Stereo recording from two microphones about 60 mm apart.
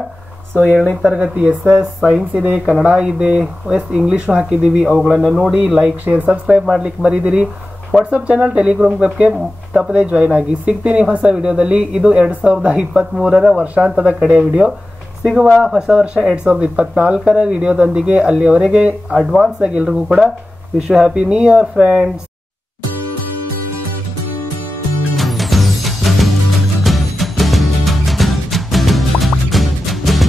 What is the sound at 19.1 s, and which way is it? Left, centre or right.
Speech, centre.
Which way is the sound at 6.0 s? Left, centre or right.
Right.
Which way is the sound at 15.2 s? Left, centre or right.
Centre.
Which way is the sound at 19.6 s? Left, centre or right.
Centre.